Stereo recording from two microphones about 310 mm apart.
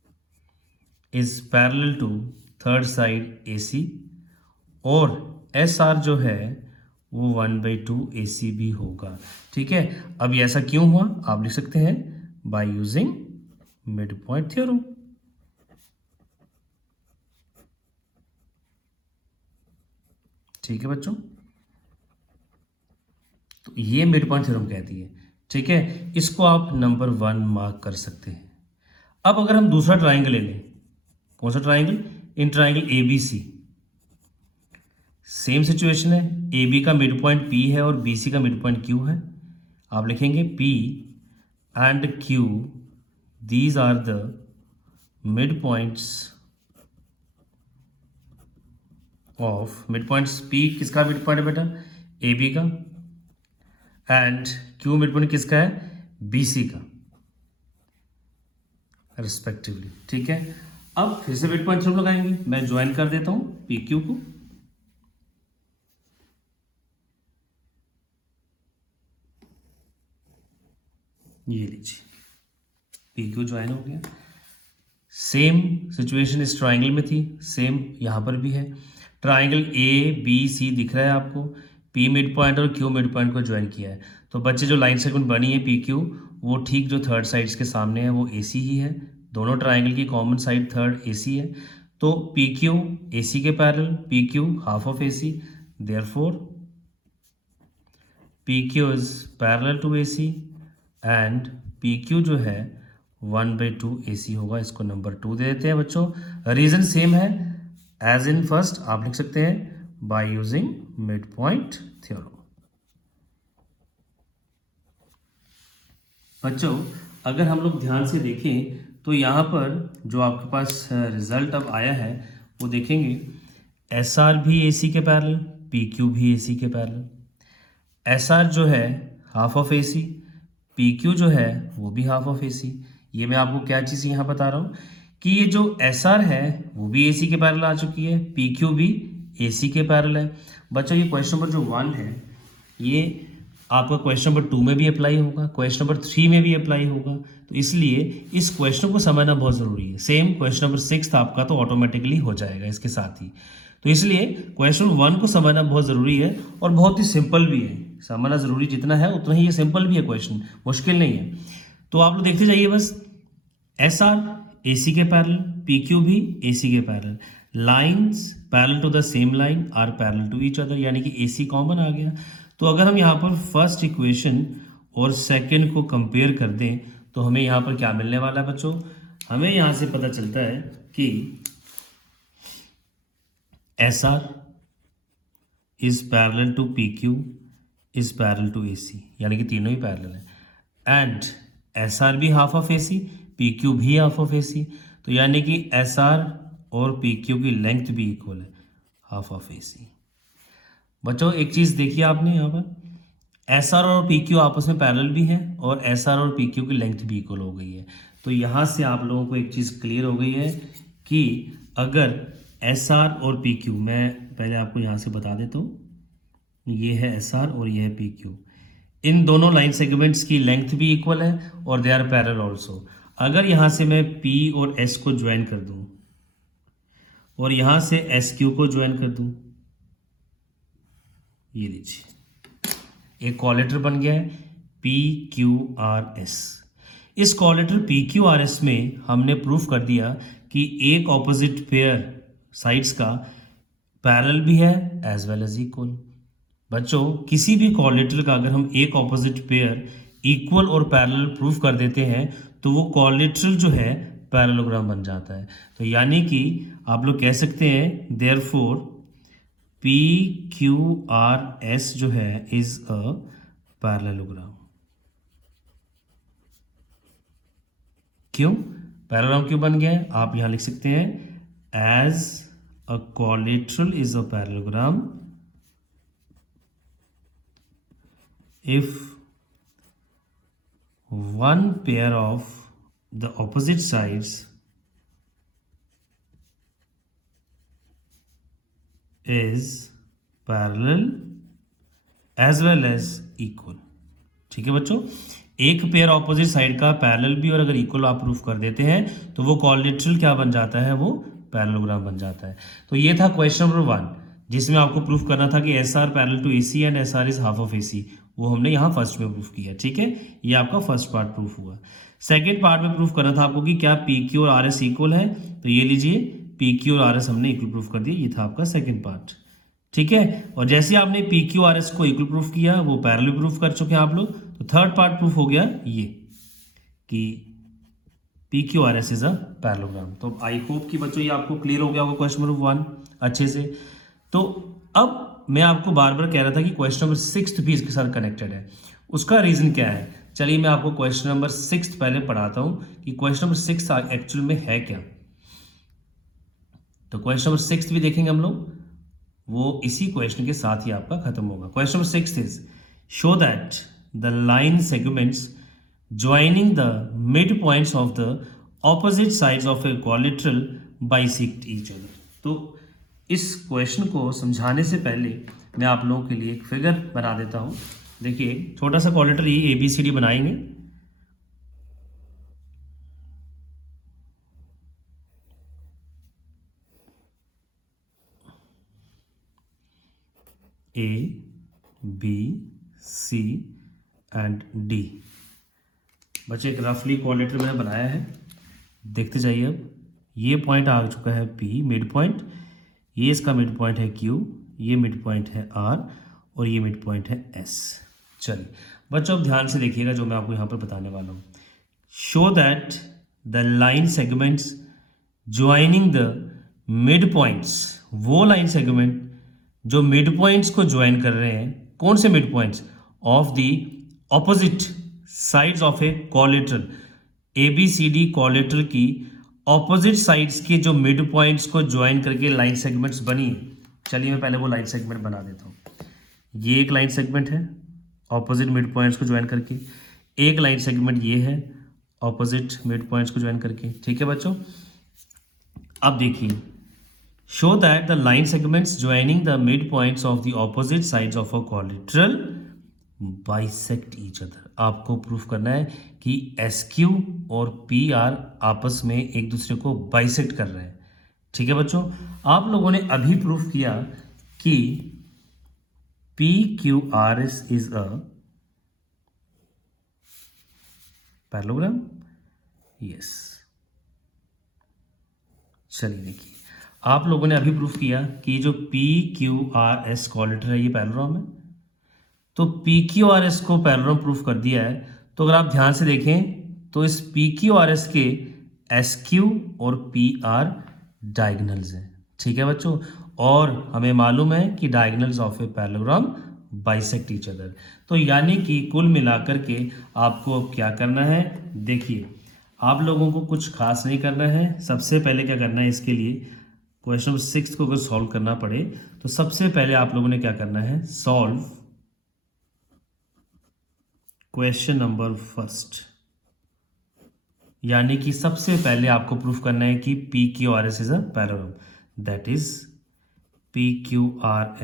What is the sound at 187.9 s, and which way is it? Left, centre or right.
Speech, right.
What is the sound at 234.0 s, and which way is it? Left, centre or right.
A man's voice, right.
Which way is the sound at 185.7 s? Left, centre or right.
Right.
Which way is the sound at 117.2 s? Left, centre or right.
Centre.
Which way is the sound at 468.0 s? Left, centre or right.
Centre.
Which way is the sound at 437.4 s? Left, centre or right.
Right.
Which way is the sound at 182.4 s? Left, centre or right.
Right.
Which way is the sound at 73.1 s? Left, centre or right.
Centre.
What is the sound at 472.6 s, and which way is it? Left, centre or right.
Speech, centre.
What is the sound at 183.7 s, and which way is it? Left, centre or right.
Speech, right.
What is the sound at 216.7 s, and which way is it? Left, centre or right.
Speech, right.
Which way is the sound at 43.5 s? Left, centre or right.
Centre.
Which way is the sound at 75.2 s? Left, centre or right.
Centre.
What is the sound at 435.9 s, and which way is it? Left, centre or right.
Speech, right.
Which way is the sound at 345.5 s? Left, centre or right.
Right.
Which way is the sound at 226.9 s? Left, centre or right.
Right.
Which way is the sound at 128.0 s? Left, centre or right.
Centre.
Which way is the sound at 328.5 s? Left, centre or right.
Right.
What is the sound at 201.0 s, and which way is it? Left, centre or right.
Speech, centre.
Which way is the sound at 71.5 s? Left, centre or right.
Right.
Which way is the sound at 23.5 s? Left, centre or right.
Centre.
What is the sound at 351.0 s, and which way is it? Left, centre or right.
A man's voice, centre.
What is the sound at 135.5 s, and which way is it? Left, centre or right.
Speech, centre.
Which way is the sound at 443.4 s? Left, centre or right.
Right.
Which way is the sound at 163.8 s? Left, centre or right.
Right.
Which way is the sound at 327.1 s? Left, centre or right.
Right.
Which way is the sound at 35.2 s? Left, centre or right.
Centre.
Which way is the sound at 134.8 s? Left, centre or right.
Centre.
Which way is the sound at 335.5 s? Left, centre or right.
Right.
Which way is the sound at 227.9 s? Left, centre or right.
Right.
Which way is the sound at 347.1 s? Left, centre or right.
Centre.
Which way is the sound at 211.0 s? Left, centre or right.
Centre.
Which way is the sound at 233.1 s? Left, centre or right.
Centre.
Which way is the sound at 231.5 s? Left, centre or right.
Right.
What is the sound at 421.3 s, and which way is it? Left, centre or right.
Speech, right.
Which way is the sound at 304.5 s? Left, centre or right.
Right.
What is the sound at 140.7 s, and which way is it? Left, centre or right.
A man's voice, centre.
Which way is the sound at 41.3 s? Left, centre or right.
Centre.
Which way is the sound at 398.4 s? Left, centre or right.
Centre.